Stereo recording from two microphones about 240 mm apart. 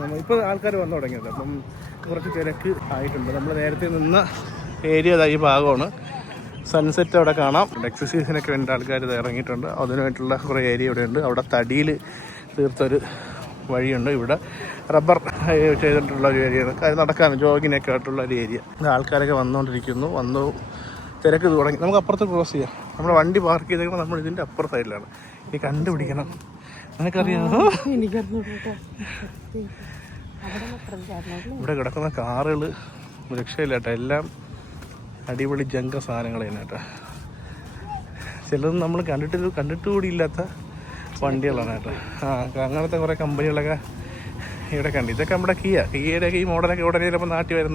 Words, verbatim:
ഇപ്പോൾ ആൾക്കാർ വന്നു തുടങ്ങിയത്. അപ്പം കുറച്ച് തിരക്ക് ആയിട്ടുണ്ട്. നമ്മൾ നേരത്തെ നിന്ന ഏരിയ ഈ ഭാഗമാണ്. സൺസെറ്റ് അവിടെ കാണാം. എക്സസൈസിനൊക്കെ വേണ്ടി ആൾക്കാർ ഇറങ്ങിയിട്ടുണ്ട്. അതിനായിട്ടുള്ള കുറേ ഏരിയ ഇവിടെ ഉണ്ട്. അവിടെ തടിയിൽ തീർത്തൊരു വഴിയുണ്ട്. ഇവിടെ റബ്ബർ ചെയ്തിട്ടുള്ള ഒരു ഏരിയയാണ്. കാര്യം നടക്കാനും ജോഗിനൊക്കെ ആയിട്ടുള്ള ഒരു ഏരിയ. ആൾക്കാരൊക്കെ വന്നുകൊണ്ടിരിക്കുന്നു. വന്നു തിരക്ക് തുടങ്ങി. നമുക്ക് അപ്പുറത്ത് ക്രോസ് ചെയ്യാം. നമ്മുടെ വണ്ടി പാർക്ക് ചെയ്തേക്കണം നമ്മൾ ഇതിൻ്റെ അപ്പുറ സൈഡിലാണ്. ഇനി കണ്ടുപിടിക്കണം. നിനക്കറിയാമോ ഇവിടെ കിടക്കുന്ന കാറുകൾ രക്ഷയില്ല കേട്ടോ. എല്ലാം അടിപൊളി ജങ്ക സാധനങ്ങൾ തന്നെ കേട്ടോ. ചിലത് നമ്മൾ കണ്ടിട്ട് കണ്ടിട്ട് കൂടി ഇല്ലാത്ത വണ്ടികളാണ് കേട്ടോ. ആ അങ്ങനത്തെ കുറേ കമ്പനികളൊക്കെ ഇവിടെ കണ്ടു. ഇതൊക്കെ നമ്മുടെ കിയ കിയയുടെയൊക്കെ ഈ മോഡലൊക്കെ ഉടനെ ചിലപ്പോൾ നാട്ടിൽ വരുന്നത്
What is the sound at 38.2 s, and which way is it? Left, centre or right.
Speech, centre.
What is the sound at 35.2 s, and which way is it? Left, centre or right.
Speech, centre.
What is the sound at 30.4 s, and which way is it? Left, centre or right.
Speech, centre.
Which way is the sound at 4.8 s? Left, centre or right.
Centre.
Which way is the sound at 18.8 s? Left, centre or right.
Centre.